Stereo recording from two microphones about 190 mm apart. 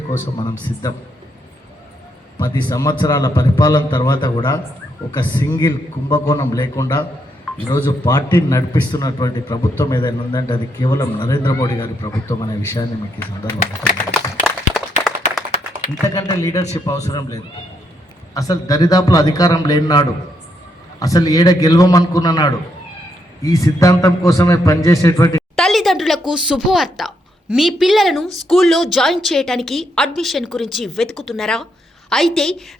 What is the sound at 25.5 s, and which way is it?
A woman's voice, centre (ahead or behind).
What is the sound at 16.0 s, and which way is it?
A man's voice, 20° left (ahead or behind).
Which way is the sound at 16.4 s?
15° left (ahead or behind).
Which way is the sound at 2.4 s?
20° left (ahead or behind).